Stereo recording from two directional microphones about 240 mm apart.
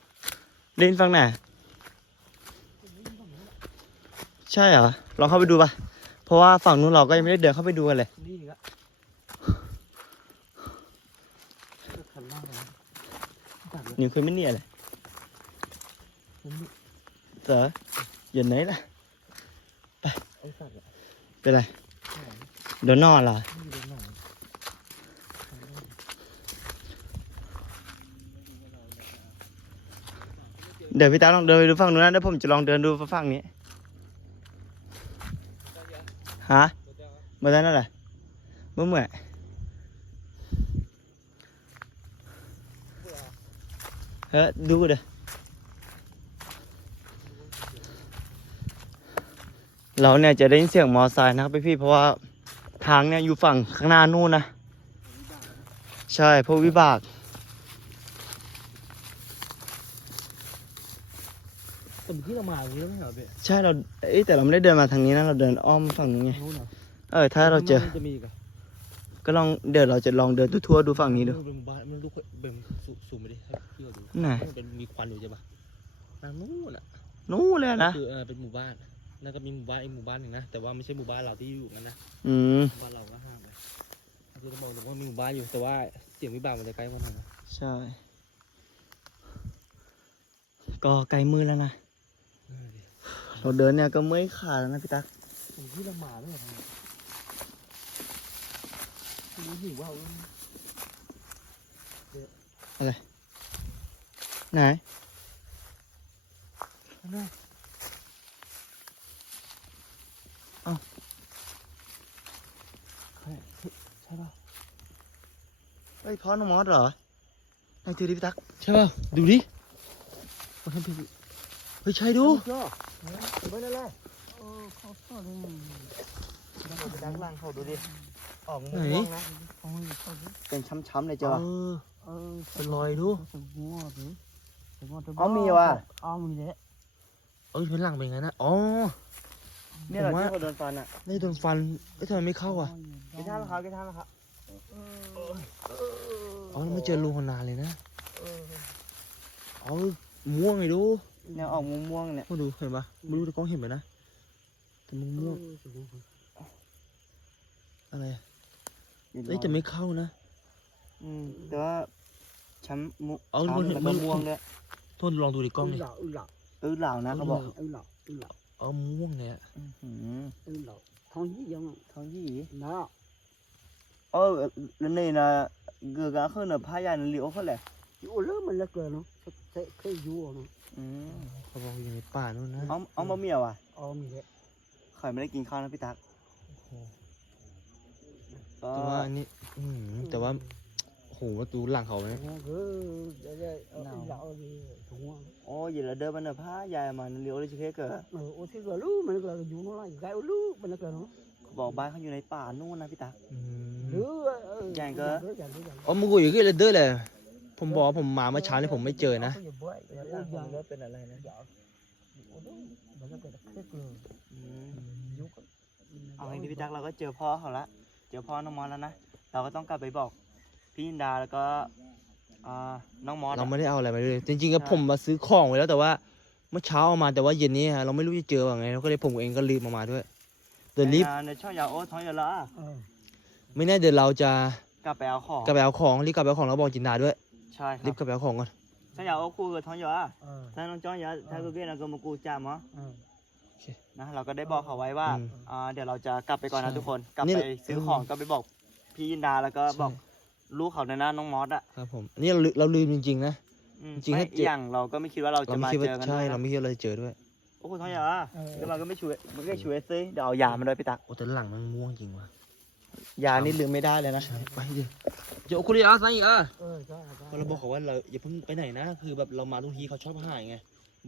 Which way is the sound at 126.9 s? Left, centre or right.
Centre.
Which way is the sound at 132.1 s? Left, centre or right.
Centre.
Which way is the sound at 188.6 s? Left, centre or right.
Centre.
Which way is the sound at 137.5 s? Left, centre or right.
Centre.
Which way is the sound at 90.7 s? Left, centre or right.
Left.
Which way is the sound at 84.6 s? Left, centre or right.
Left.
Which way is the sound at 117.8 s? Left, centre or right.
Centre.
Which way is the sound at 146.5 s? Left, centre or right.
Centre.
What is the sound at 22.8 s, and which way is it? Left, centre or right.
Speech, left.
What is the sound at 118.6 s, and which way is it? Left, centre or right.
Speech, left.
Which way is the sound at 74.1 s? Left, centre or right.
Centre.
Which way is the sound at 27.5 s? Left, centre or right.
Centre.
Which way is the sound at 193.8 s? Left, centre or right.
Centre.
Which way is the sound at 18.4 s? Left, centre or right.
Centre.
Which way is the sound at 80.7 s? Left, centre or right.
Left.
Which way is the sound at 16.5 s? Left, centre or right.
Centre.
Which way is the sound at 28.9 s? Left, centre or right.
Left.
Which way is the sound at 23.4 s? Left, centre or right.
Centre.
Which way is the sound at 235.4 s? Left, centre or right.
Centre.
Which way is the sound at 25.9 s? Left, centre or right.
Centre.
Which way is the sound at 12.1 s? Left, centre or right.
Centre.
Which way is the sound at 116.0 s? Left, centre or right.
Centre.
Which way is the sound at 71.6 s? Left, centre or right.
Left.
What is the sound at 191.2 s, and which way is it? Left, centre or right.
Speech, centre.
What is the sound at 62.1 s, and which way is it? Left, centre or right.
Snake, left.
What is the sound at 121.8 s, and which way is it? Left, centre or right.
Speech, centre.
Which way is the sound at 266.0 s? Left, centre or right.
Centre.